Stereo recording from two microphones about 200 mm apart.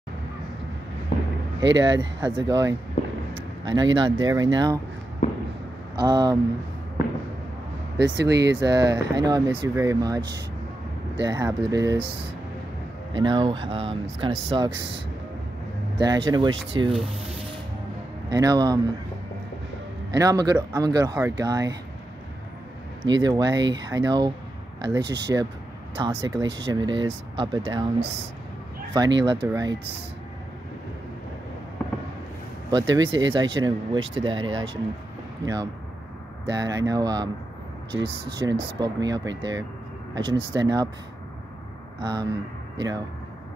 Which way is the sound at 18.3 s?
20° right (ahead or behind).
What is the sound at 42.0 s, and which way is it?
Speech, 20° right (ahead or behind).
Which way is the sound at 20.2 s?
15° right (ahead or behind).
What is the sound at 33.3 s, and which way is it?
Speech, 20° right (ahead or behind).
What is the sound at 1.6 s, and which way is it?
Speech, 65° right (ahead or behind).